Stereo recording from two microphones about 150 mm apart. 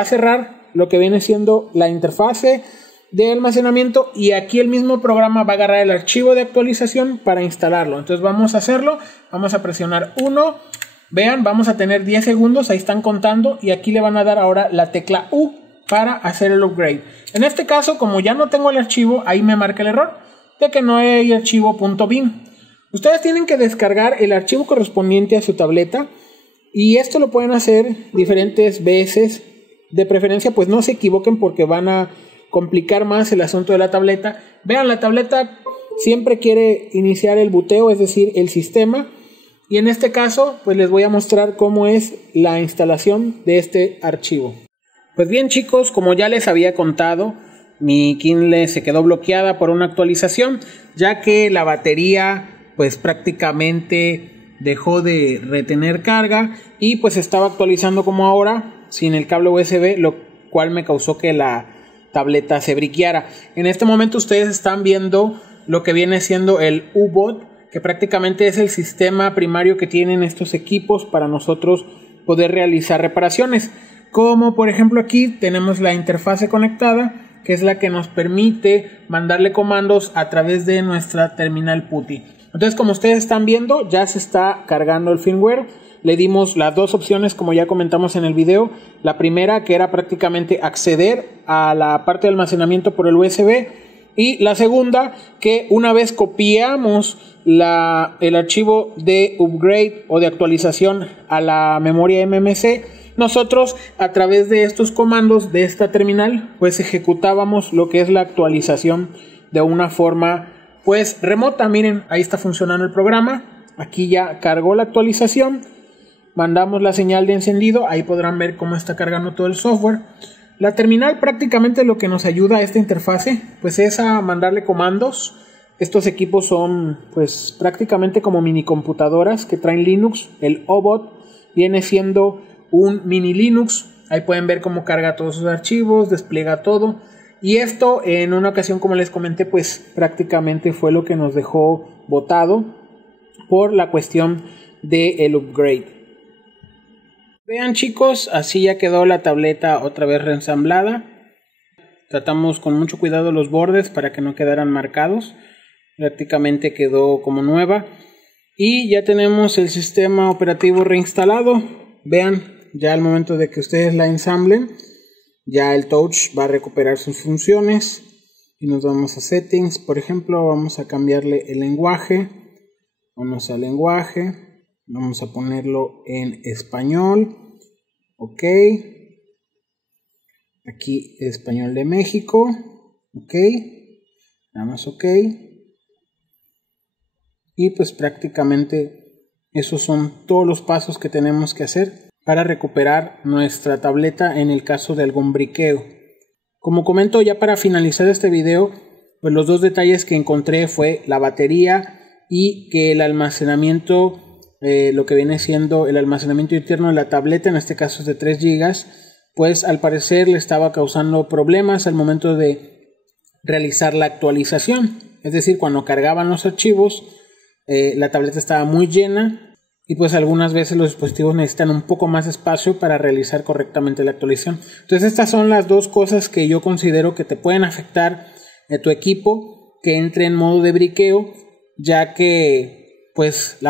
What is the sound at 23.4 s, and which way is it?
Speech, 15° left (ahead or behind).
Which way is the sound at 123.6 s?
5° left (ahead or behind).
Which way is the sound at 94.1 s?
5° left (ahead or behind).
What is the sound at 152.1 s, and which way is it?
Speech, 5° left (ahead or behind).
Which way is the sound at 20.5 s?
10° left (ahead or behind).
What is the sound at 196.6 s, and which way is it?
Speech, 30° left (ahead or behind).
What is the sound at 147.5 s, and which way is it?
Speech, 5° left (ahead or behind).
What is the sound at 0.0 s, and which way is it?
Speech, 10° left (ahead or behind).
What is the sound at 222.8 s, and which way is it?
Speech, 15° left (ahead or behind).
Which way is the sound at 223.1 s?
35° left (ahead or behind).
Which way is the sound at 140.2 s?
15° left (ahead or behind).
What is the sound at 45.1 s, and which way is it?
Speech, 10° left (ahead or behind).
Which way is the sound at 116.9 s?
10° left (ahead or behind).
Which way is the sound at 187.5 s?
25° left (ahead or behind).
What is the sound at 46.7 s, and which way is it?
Speech, 5° left (ahead or behind).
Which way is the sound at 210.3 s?
30° left (ahead or behind).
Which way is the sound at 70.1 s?
15° left (ahead or behind).